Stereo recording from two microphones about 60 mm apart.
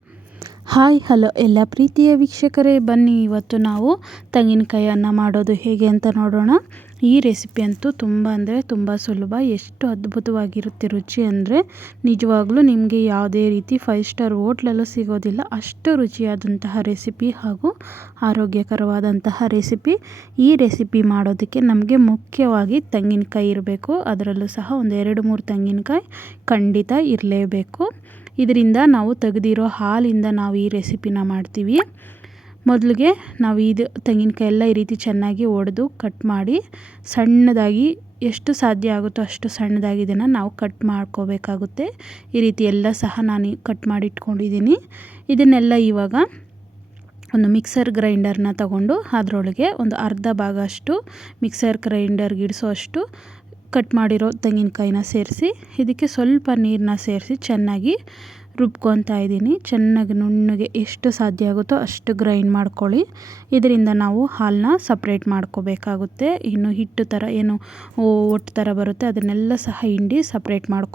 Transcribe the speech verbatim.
Hi hello ಎಲ್ಲ ಪ್ರೀತಿಯ ವೀಕ್ಷಕರೇ, ಬನ್ನಿ ಇವತ್ತು ನಾವು ತೆಂಗಿನಕಾಯಿ ಅನ್ನ ಮಾಡೋದು ಹೇಗೆ ಅಂತ ನೋಡೋಣ. ಈ ರೆಸಿಪಿ ಅಂತೂ ತುಂಬ ಅಂದರೆ ತುಂಬ ಸುಲಭ, ಎಷ್ಟು ಅದ್ಭುತವಾಗಿರುತ್ತೆ ರುಚಿ ಅಂದರೆ ನಿಜವಾಗ್ಲೂ ನಿಮಗೆ ಯಾವುದೇ ರೀತಿ ಫೈವ್ ಸ್ಟಾರ್ ಹೋಟ್ಲಲ್ಲೂ ಸಿಗೋದಿಲ್ಲ, ಅಷ್ಟು ರುಚಿಯಾದಂತಹ ರೆಸಿಪಿ ಹಾಗೂ ಆರೋಗ್ಯಕರವಾದಂತಹ ರೆಸಿಪಿ. ಈ ರೆಸಿಪಿ ಮಾಡೋದಕ್ಕೆ ನಮಗೆ ಮುಖ್ಯವಾಗಿ ತೆಂಗಿನಕಾಯಿ ಇರಬೇಕು, ಅದರಲ್ಲೂ ಸಹ ಒಂದು ಎರಡು ಮೂರು ತೆಂಗಿನಕಾಯಿ ಖಂಡಿತ ಇರಲೇಬೇಕು. ಇದರಿಂದ ನಾವು ತೆಗೆದಿರೋ ಹಾಲಿಂದ ನಾವು ಈ ರೆಸಿಪಿನ ಮಾಡ್ತೀವಿ. ಮೊದಲಿಗೆ ನಾವು ಇದು ತೆಂಗಿನಕಾಯಿ ಎಲ್ಲ ಈ ರೀತಿ ಚೆನ್ನಾಗಿ ಒಡೆದು ಕಟ್ ಮಾಡಿ ಸಣ್ಣದಾಗಿ, ಎಷ್ಟು ಸಾಧ್ಯ ಆಗುತ್ತೋ ಅಷ್ಟು ಸಣ್ಣದಾಗಿ ಇದನ್ನು ನಾವು ಕಟ್ ಮಾಡ್ಕೋಬೇಕಾಗುತ್ತೆ. ಈ ರೀತಿ ಎಲ್ಲ ಸಹ ನಾನು ಕಟ್ ಮಾಡಿ ಇಟ್ಕೊಂಡಿದ್ದೀನಿ. ಇದನ್ನೆಲ್ಲ ಇವಾಗ ಒಂದು ಮಿಕ್ಸರ್ ಗ್ರೈಂಡರ್ನ ತಗೊಂಡು ಅದರೊಳಗೆ ಒಂದು ಅರ್ಧ ಭಾಗ ಅಷ್ಟು ಮಿಕ್ಸರ್ ಗ್ರೈಂಡರ್ಗೆ ಇಡಿಸೋ ಅಷ್ಟು ಕಟ್ ಮಾಡಿರೋ ತೆಂಗಿನಕಾಯಿನ ಸೇರಿಸಿ ಇದಕ್ಕೆ ಸ್ವಲ್ಪ ನೀರನ್ನ ಸೇರಿಸಿ ಚೆನ್ನಾಗಿ ರುಬ್ಕೊತಾ ಇದ್ದೀನಿ. ಚೆನ್ನಾಗಿ ನುಣ್ಣಗೆ ಎಷ್ಟು ಸಾಧ್ಯ ಆಗುತ್ತೋ ಅಷ್ಟು ಗ್ರೈಂಡ್ ಮಾಡ್ಕೊಳ್ಳಿ. ಇದರಿಂದ ನಾವು ಹಾಲನ್ನ ಸಪ್ರೇಟ್ ಮಾಡ್ಕೋಬೇಕಾಗುತ್ತೆ. ಇನ್ನು ಹಿಟ್ಟು ಥರ ಏನು ಒಟ್ಟು ಥರ ಬರುತ್ತೆ ಅದನ್ನೆಲ್ಲ ಸಹ ಹಿಂಡಿ ಸಪ್ರೇಟ್ ಮಾಡ್ಕೊ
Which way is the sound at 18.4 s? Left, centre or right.
Right.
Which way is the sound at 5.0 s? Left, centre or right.
Right.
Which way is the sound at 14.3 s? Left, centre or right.
Right.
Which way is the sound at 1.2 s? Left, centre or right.
Right.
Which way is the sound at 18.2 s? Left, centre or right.
Right.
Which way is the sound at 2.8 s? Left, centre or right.
Centre.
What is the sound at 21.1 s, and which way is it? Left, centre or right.
A woman's voice, right.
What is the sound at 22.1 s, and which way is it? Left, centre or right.
A woman's voice, right.